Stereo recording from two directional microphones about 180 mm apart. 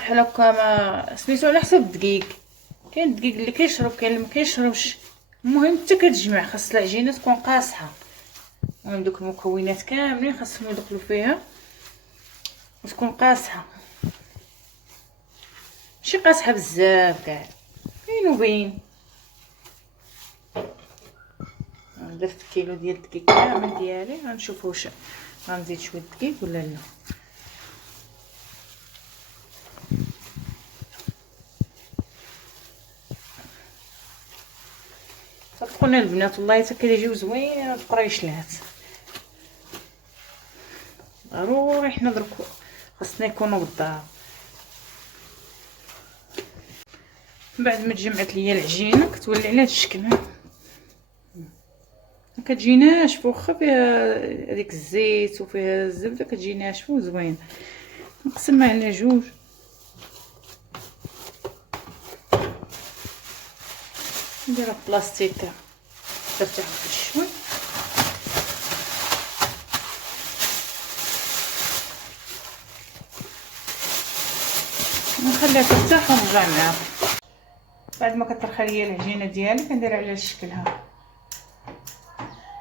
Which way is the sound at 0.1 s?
45° right (ahead or behind).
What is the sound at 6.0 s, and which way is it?
Speech, 55° right (ahead or behind).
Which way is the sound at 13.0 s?
55° right (ahead or behind).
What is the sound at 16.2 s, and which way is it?
A woman's voice, 90° right.